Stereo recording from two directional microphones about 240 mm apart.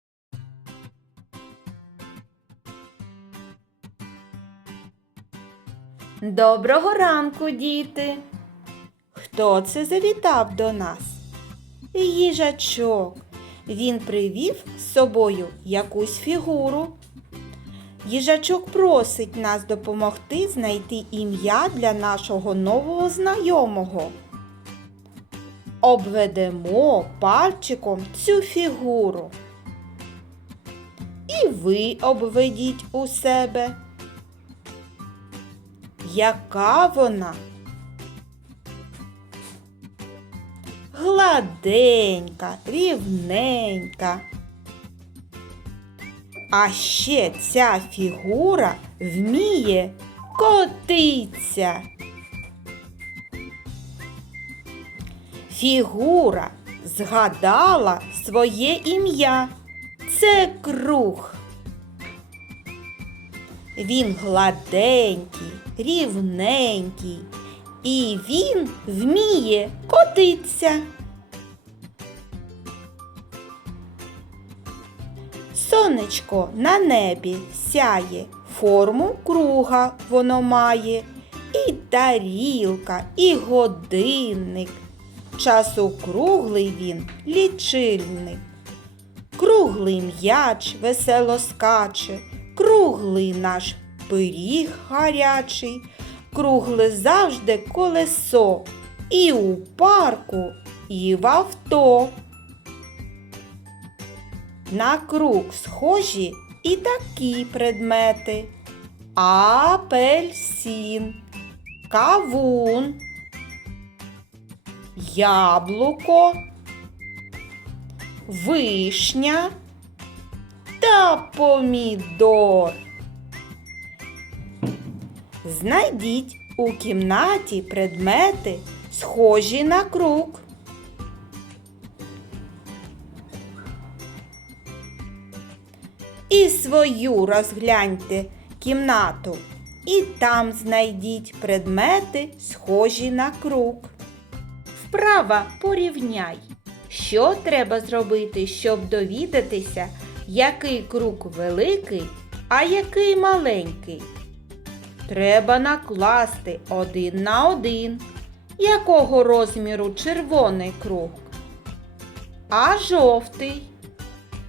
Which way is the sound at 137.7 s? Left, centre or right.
Centre.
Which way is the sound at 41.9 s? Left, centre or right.
Right.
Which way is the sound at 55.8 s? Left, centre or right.
Right.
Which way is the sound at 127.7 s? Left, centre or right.
Right.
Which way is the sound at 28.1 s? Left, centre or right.
Centre.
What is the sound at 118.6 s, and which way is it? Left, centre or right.
Speech, right.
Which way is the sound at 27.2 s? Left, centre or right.
Right.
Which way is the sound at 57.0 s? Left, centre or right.
Right.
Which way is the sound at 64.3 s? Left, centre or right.
Right.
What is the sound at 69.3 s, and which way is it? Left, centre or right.
A woman's voice, right.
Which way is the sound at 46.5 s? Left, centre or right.
Right.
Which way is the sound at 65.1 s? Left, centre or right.
Centre.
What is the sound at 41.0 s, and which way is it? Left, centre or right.
Speech, centre.